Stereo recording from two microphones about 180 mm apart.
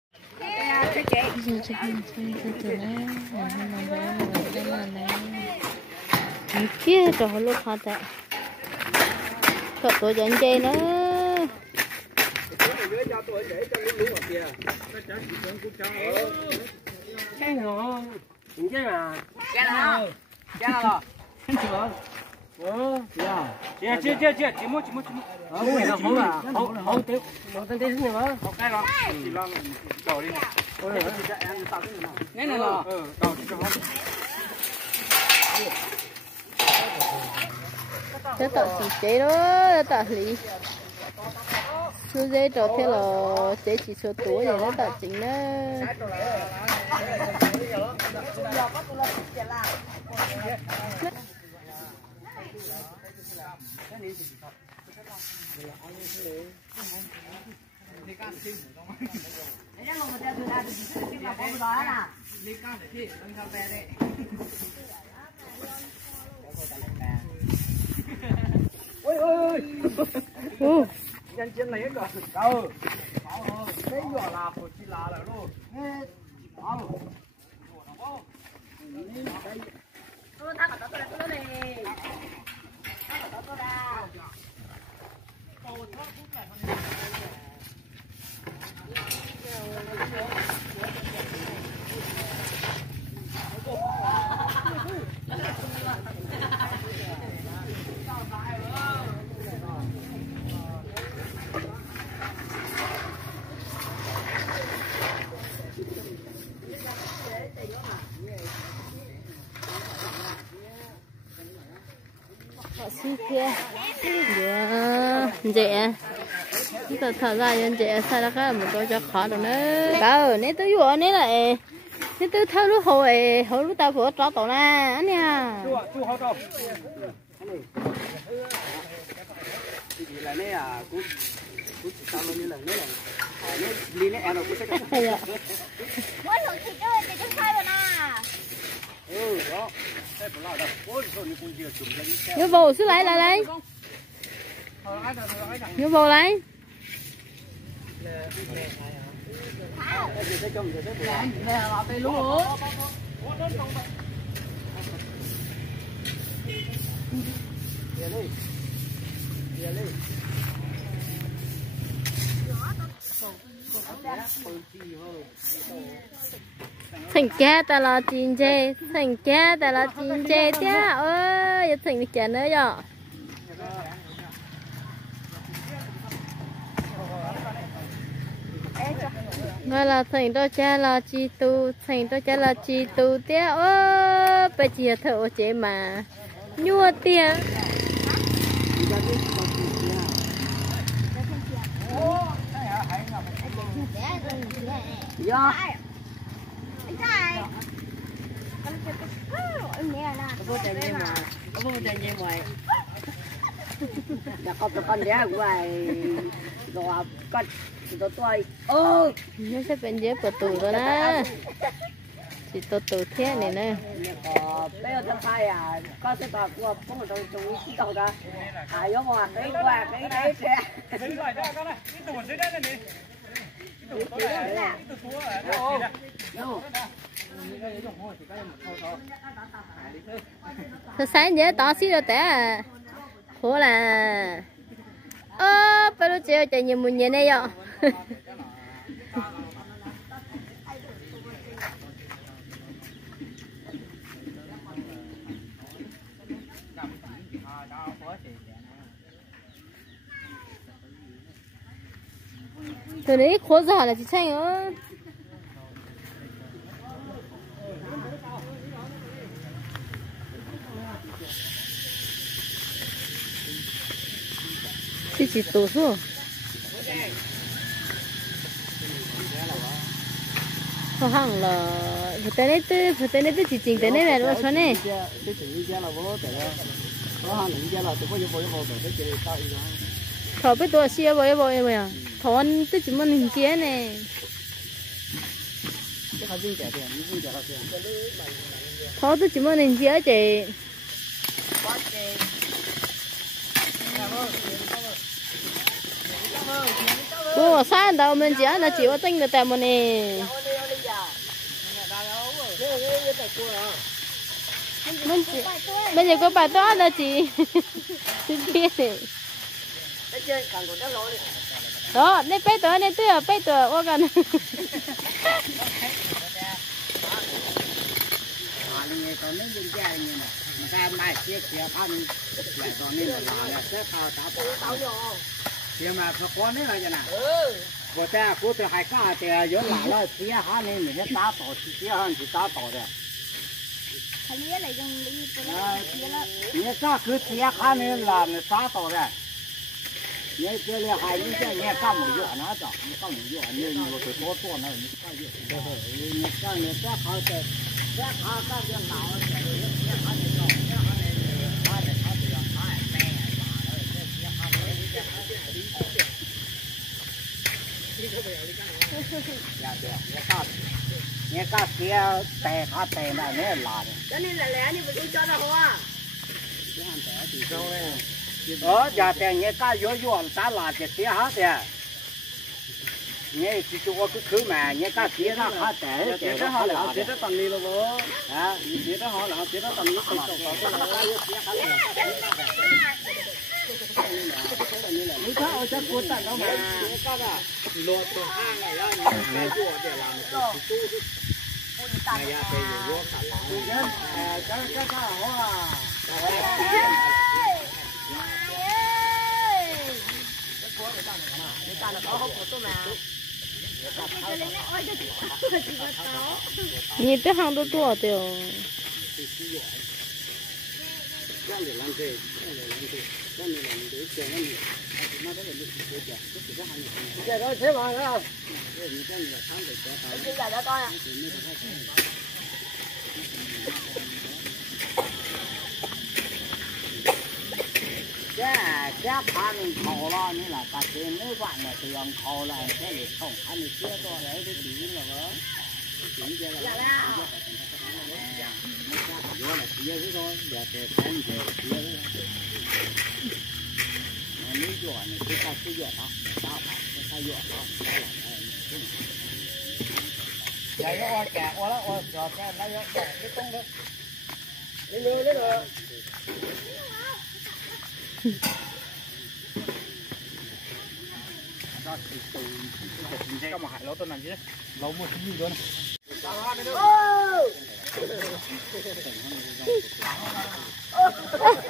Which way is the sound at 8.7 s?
Centre (ahead or behind).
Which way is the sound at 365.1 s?
50° right (ahead or behind).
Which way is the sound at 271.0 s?
20° right (ahead or behind).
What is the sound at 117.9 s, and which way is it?
Speech, 5° right (ahead or behind).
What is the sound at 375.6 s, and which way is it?
Speech, 20° right (ahead or behind).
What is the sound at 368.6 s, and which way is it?
Speech, 5° left (ahead or behind).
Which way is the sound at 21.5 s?
5° left (ahead or behind).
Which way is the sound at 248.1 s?
20° left (ahead or behind).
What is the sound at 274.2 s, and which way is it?
Speech, 5° right (ahead or behind).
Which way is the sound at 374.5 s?
5° right (ahead or behind).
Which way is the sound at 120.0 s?
15° right (ahead or behind).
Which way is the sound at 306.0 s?
Centre (ahead or behind).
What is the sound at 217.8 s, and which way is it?
Speech, 55° right (ahead or behind).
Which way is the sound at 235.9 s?
5° right (ahead or behind).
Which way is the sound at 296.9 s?
5° left (ahead or behind).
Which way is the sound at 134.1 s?
5° right (ahead or behind).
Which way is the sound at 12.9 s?
65° left (ahead or behind).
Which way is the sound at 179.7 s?
5° right (ahead or behind).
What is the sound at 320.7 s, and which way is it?
Speech, 65° left (ahead or behind).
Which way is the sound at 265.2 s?
10° right (ahead or behind).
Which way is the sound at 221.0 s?
5° left (ahead or behind).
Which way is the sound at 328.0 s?
55° left (ahead or behind).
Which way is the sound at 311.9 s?
Centre (ahead or behind).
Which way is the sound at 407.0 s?
Centre (ahead or behind).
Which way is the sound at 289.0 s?
5° right (ahead or behind).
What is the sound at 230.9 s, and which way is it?
A woman's voice, 10° right (ahead or behind).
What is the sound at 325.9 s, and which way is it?
Speech, 60° left (ahead or behind).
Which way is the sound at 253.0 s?
15° right (ahead or behind).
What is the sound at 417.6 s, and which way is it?
Speech, 15° left (ahead or behind).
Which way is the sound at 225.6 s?
15° left (ahead or behind).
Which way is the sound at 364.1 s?
60° right (ahead or behind).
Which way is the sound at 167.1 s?
Centre (ahead or behind).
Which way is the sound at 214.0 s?
50° right (ahead or behind).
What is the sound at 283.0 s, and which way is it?
Speech, 5° left (ahead or behind).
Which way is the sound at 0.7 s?
Centre (ahead or behind).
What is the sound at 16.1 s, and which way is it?
Speech, 75° left (ahead or behind).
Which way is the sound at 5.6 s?
Centre (ahead or behind).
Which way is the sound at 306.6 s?
Centre (ahead or behind).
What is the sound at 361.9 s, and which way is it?
Speech, 10° left (ahead or behind).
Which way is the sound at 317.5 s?
30° left (ahead or behind).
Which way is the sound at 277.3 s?
10° right (ahead or behind).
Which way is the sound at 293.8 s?
10° left (ahead or behind).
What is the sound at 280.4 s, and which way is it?
Speech, centre (ahead or behind).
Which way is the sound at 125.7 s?
15° left (ahead or behind).